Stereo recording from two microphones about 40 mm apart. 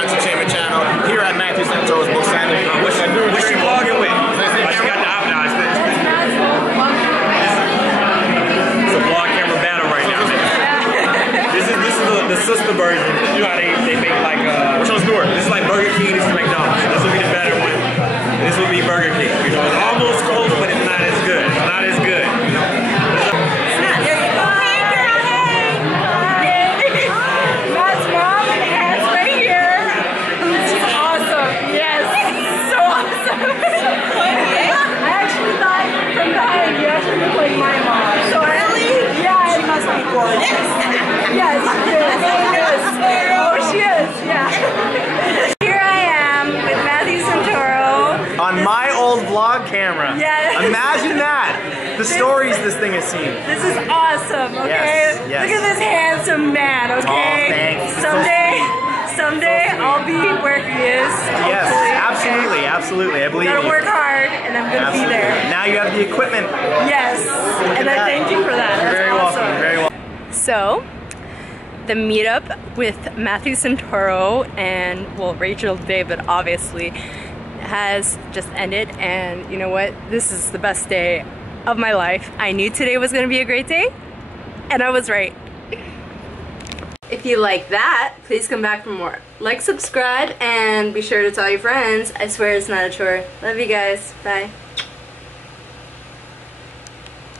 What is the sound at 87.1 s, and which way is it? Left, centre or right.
A woman's voice, left.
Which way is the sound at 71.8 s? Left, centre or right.
Centre.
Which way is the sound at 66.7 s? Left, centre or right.
Centre.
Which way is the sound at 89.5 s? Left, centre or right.
Centre.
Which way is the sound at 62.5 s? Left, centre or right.
Centre.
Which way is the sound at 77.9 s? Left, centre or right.
Centre.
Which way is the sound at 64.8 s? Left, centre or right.
Centre.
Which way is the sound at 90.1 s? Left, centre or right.
Centre.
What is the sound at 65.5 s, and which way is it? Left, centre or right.
Speech, centre.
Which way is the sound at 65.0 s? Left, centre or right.
Centre.